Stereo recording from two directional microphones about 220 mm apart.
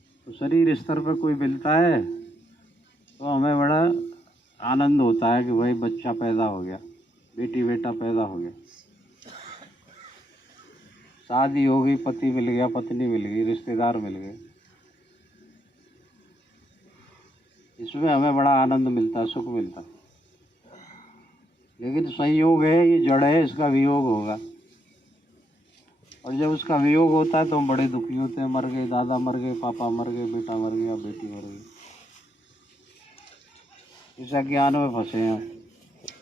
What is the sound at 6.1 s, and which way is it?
A man's voice, 25° left (ahead or behind).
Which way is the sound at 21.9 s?
20° left (ahead or behind).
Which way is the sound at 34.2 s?
15° left (ahead or behind).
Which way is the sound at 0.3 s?
25° left (ahead or behind).